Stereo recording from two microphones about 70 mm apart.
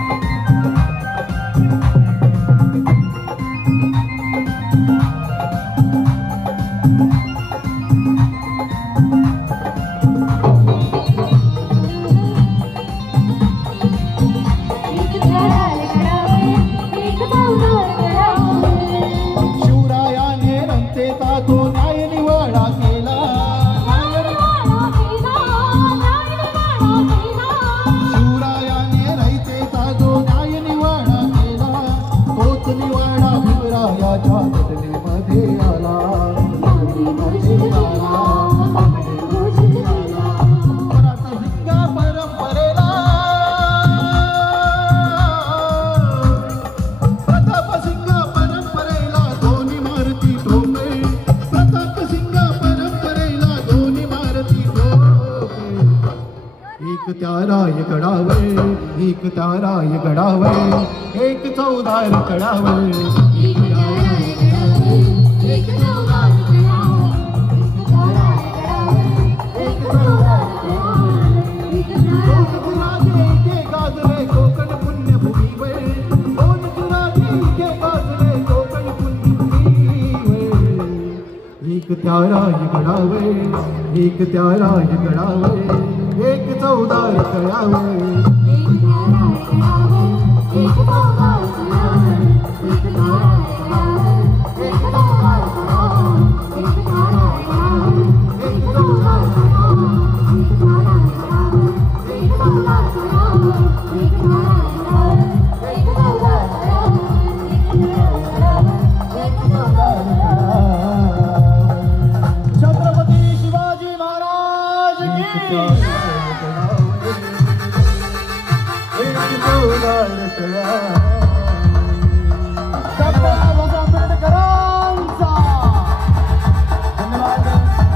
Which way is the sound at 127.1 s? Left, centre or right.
Right.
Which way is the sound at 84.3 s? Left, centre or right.
Right.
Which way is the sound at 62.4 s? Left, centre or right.
Left.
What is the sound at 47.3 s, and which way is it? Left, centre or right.
Music, centre.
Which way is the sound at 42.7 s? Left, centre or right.
Centre.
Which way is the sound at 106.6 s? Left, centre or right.
Right.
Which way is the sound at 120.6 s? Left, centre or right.
Right.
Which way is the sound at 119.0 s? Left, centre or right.
Right.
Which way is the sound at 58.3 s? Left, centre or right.
Centre.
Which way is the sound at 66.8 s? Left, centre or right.
Right.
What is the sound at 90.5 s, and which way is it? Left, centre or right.
Music, right.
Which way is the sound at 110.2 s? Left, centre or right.
Right.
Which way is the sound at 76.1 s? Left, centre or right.
Right.